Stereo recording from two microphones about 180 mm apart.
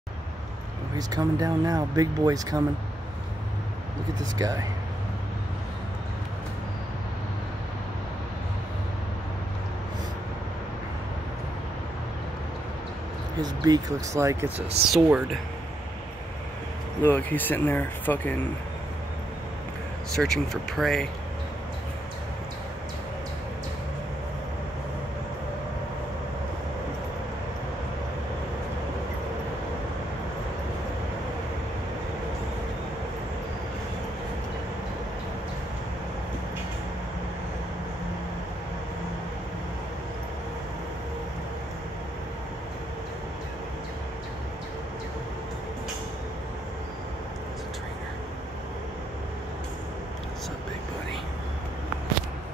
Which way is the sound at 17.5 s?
10° left (ahead or behind).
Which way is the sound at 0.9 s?
20° right (ahead or behind).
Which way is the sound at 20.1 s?
Centre (ahead or behind).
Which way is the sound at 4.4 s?
20° right (ahead or behind).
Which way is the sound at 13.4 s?
20° right (ahead or behind).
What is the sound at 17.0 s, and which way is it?
Speech, 10° left (ahead or behind).